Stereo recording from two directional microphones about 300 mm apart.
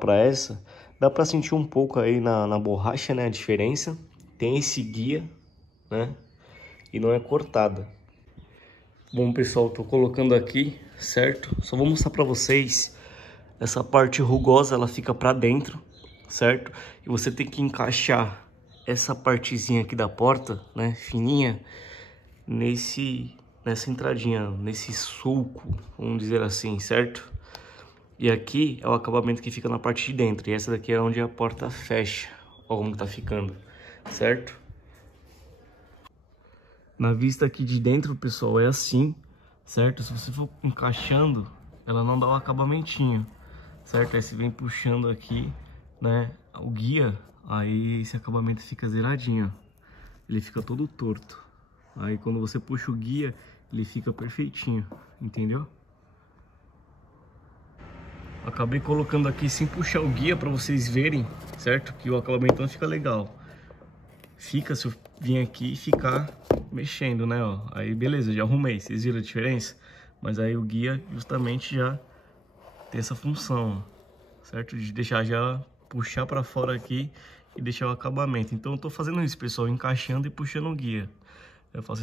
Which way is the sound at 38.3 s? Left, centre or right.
Right.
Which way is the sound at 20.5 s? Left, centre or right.
Centre.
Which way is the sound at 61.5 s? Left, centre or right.
Centre.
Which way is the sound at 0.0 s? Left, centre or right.
Centre.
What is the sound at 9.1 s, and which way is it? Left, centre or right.
Speech, centre.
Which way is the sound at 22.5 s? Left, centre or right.
Centre.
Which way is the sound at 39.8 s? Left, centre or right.
Left.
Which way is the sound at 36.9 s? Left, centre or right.
Centre.